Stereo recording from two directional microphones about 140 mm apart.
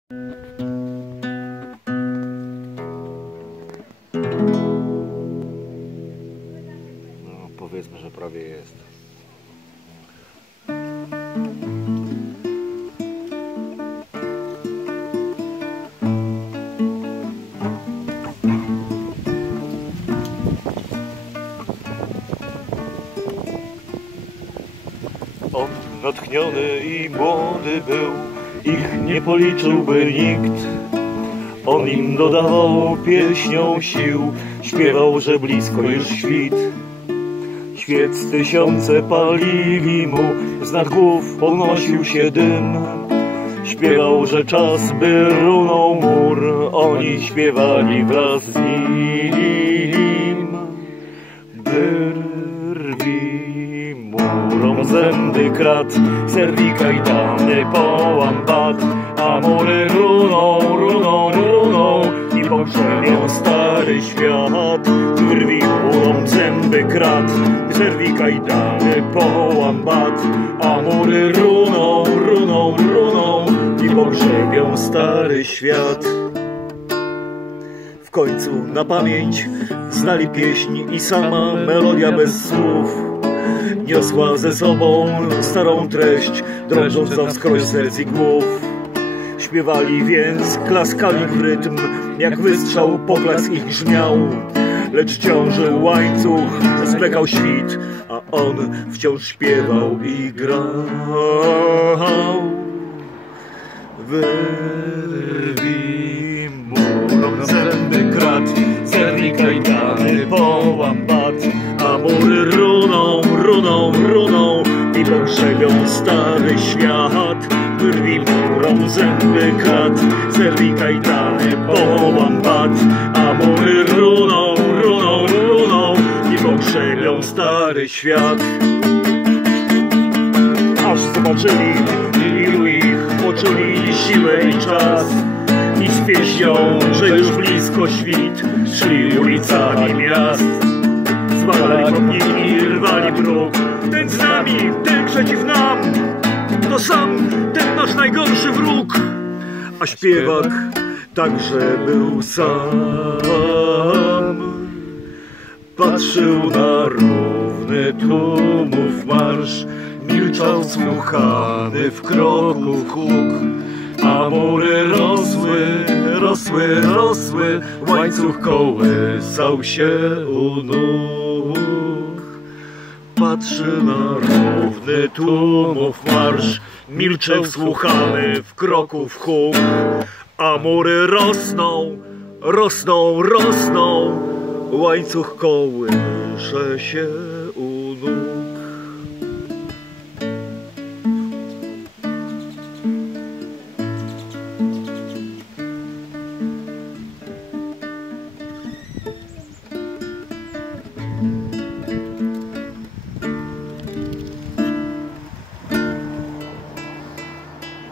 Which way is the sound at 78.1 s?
15° left (ahead or behind).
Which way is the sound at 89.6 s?
20° left (ahead or behind).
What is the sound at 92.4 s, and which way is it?
Music, 15° left (ahead or behind).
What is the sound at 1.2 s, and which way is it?
Music, 15° left (ahead or behind).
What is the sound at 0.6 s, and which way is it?
Music, 5° left (ahead or behind).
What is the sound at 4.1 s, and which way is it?
Guitar, 20° left (ahead or behind).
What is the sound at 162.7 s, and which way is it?
Music, 35° left (ahead or behind).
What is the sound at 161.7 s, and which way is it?
Music, 30° left (ahead or behind).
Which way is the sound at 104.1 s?
20° left (ahead or behind).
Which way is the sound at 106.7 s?
35° left (ahead or behind).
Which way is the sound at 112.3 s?
15° left (ahead or behind).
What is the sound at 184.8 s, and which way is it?
Speech, 15° left (ahead or behind).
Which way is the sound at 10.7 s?
15° left (ahead or behind).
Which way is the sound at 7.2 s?
10° left (ahead or behind).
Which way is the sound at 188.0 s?
20° left (ahead or behind).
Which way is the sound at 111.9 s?
30° left (ahead or behind).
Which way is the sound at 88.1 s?
20° left (ahead or behind).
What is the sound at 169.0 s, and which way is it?
Music, 5° right (ahead or behind).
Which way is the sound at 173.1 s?
5° left (ahead or behind).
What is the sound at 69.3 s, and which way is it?
Music, 20° left (ahead or behind).